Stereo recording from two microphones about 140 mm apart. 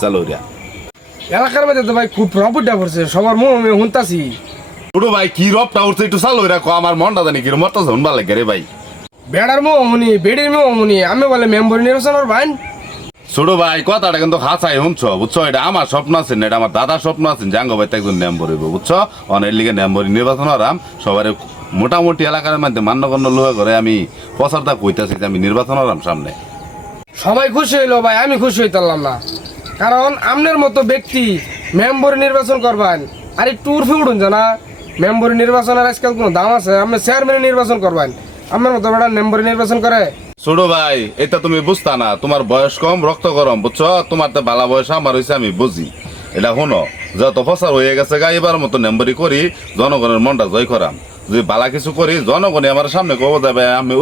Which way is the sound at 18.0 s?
5° right (ahead or behind).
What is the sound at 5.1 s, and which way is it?
Speech, 40° right (ahead or behind).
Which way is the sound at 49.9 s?
5° right (ahead or behind).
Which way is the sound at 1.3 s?
35° right (ahead or behind).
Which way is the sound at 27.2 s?
30° right (ahead or behind).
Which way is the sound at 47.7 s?
35° right (ahead or behind).